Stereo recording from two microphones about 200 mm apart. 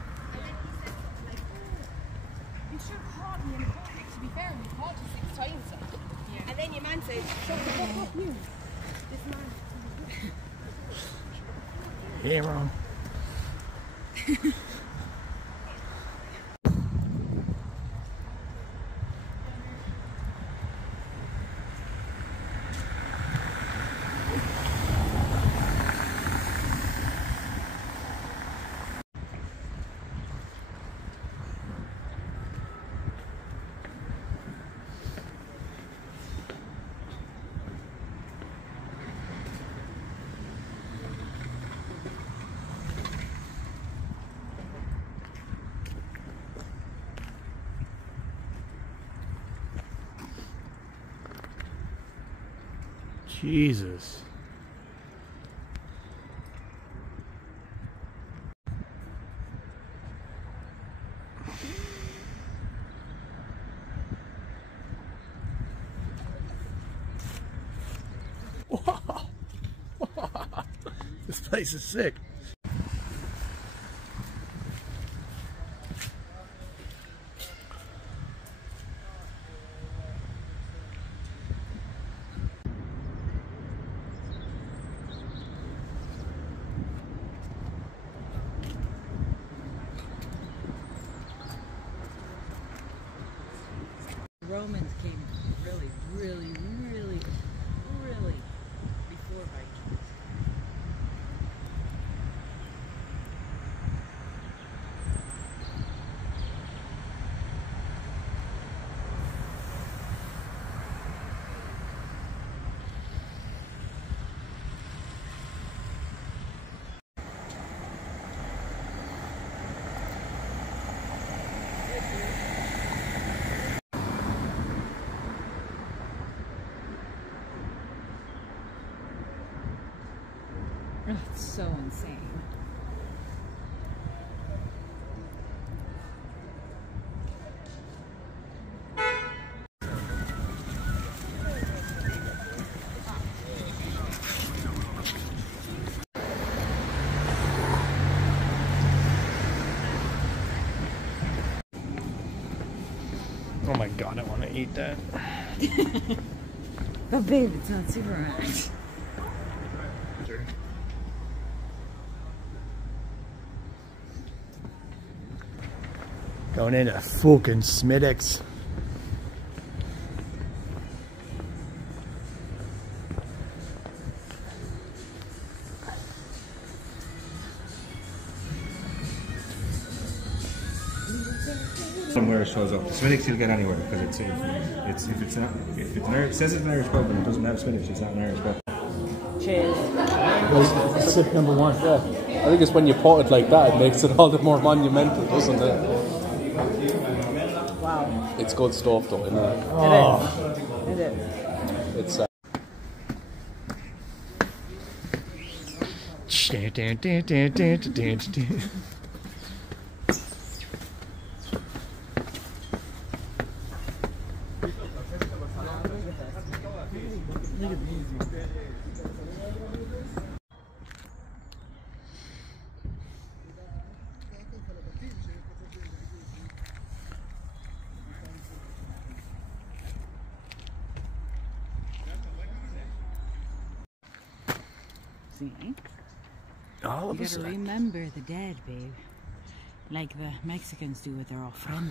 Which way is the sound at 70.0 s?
Centre (ahead or behind).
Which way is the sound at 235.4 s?
50° right (ahead or behind).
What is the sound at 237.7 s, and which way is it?
Speech, 45° right (ahead or behind).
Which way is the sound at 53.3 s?
5° right (ahead or behind).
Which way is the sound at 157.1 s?
45° left (ahead or behind).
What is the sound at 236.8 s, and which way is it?
Speech, 5° right (ahead or behind).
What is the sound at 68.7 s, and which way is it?
Cough, centre (ahead or behind).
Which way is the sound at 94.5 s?
55° right (ahead or behind).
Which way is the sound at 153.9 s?
Centre (ahead or behind).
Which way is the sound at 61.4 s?
5° right (ahead or behind).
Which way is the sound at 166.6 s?
15° right (ahead or behind).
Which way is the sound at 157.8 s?
60° right (ahead or behind).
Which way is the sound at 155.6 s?
35° left (ahead or behind).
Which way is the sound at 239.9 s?
30° right (ahead or behind).